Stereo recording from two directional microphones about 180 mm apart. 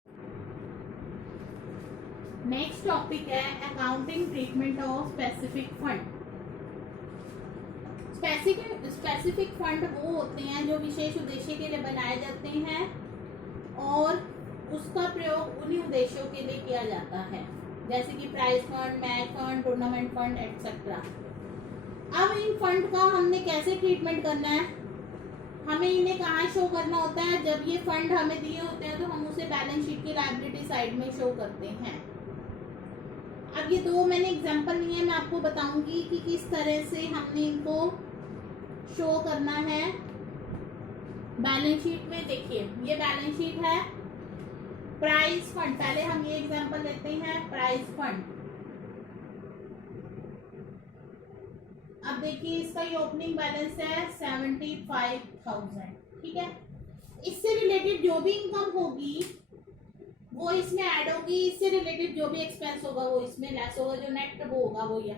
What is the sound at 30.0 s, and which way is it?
Speech, 30° right (ahead or behind).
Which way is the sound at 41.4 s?
25° right (ahead or behind).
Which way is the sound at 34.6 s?
30° right (ahead or behind).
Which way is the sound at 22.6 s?
30° right (ahead or behind).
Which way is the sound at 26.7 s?
30° right (ahead or behind).